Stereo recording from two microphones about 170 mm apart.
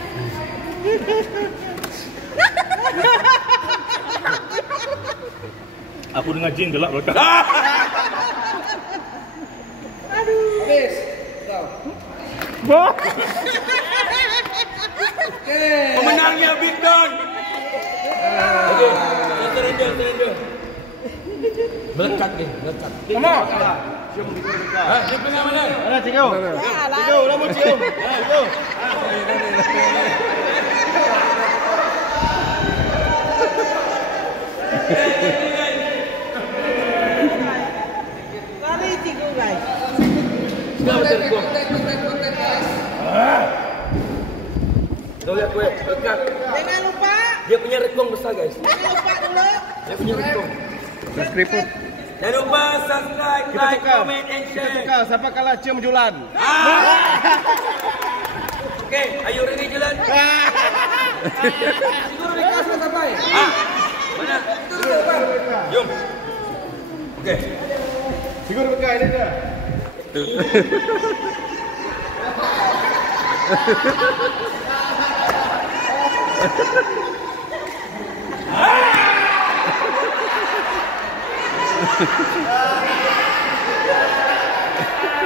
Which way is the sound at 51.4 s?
10° right (ahead or behind).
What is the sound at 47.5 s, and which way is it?
A man's voice, 10° left (ahead or behind).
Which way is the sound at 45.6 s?
10° left (ahead or behind).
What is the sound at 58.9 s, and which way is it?
A man's voice, 10° left (ahead or behind).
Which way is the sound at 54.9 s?
70° right (ahead or behind).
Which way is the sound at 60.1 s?
60° right (ahead or behind).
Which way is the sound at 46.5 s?
70° right (ahead or behind).